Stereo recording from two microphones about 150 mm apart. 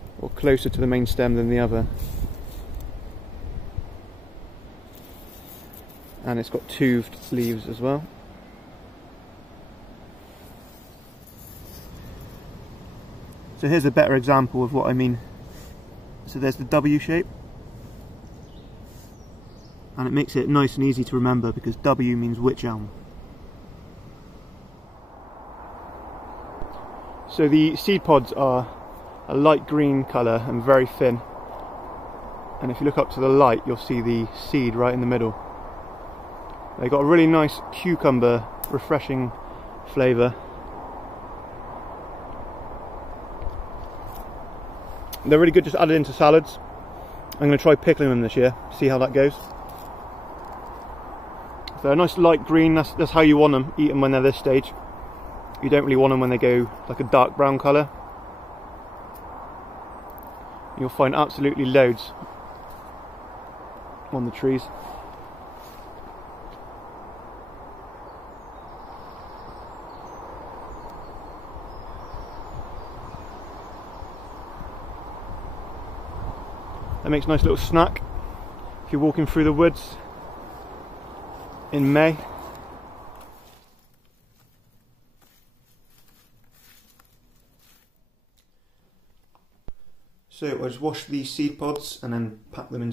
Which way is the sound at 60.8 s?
5° right (ahead or behind).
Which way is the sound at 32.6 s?
Centre (ahead or behind).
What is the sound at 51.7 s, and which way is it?
Speech, 5° right (ahead or behind).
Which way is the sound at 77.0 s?
Centre (ahead or behind).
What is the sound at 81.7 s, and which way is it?
Speech, 5° right (ahead or behind).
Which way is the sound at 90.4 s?
5° right (ahead or behind).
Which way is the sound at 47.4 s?
5° right (ahead or behind).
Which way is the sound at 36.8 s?
Centre (ahead or behind).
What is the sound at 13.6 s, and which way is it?
Speech, 15° right (ahead or behind).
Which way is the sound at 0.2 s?
5° right (ahead or behind).